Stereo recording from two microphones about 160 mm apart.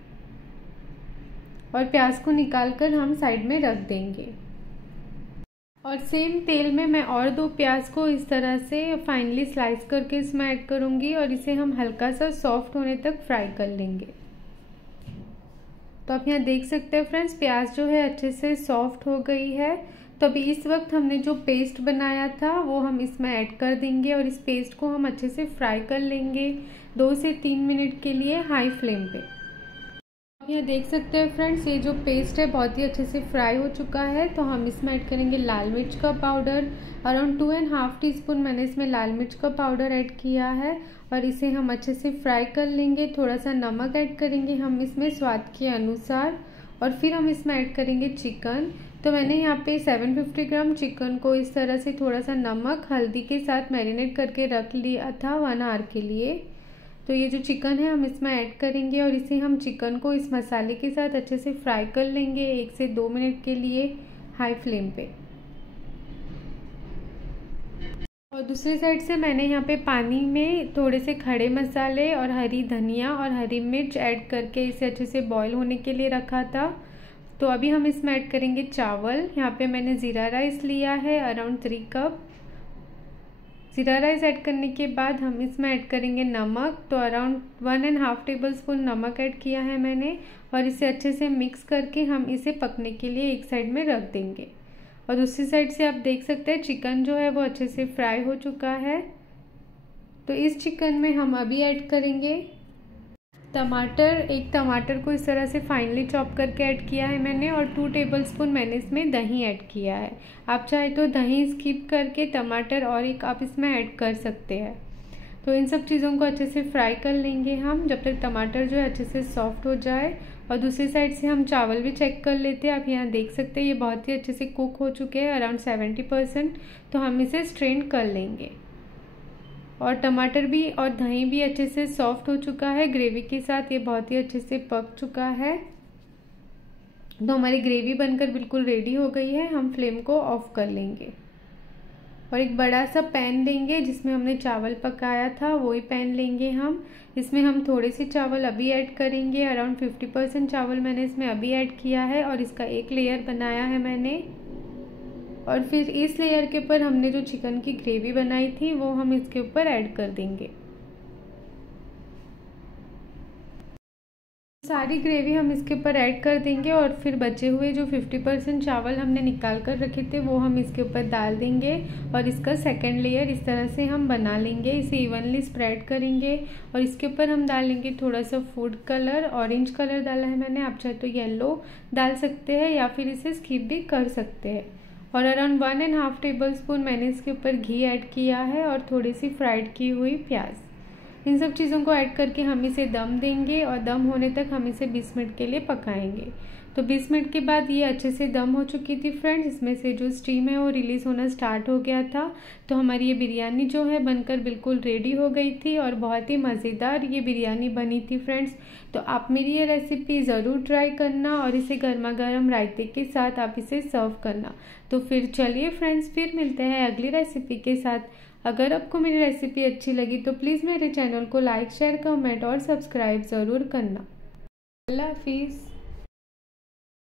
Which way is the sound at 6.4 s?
15° left (ahead or behind).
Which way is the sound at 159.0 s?
10° left (ahead or behind).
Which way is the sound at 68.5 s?
35° left (ahead or behind).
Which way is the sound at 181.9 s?
10° left (ahead or behind).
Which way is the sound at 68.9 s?
15° left (ahead or behind).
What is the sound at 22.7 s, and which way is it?
A woman's voice, 15° left (ahead or behind).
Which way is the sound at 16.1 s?
15° left (ahead or behind).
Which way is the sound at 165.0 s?
15° left (ahead or behind).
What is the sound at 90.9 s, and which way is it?
A woman's voice, 15° left (ahead or behind).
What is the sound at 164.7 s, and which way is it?
A woman's voice, 30° left (ahead or behind).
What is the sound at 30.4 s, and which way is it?
A woman's voice, 45° left (ahead or behind).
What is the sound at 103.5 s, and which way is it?
A woman's voice, 35° left (ahead or behind).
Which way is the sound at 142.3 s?
15° left (ahead or behind).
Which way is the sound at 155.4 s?
15° left (ahead or behind).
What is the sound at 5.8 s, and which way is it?
A woman's voice, 30° left (ahead or behind).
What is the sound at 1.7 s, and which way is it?
A woman's voice, 15° left (ahead or behind).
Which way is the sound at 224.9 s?
35° left (ahead or behind).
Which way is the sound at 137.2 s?
20° left (ahead or behind).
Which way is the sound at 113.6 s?
10° left (ahead or behind).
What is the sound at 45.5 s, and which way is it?
A woman's voice, 20° left (ahead or behind).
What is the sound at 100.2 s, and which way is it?
A woman's voice, 15° left (ahead or behind).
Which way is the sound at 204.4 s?
10° left (ahead or behind).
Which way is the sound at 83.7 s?
15° left (ahead or behind).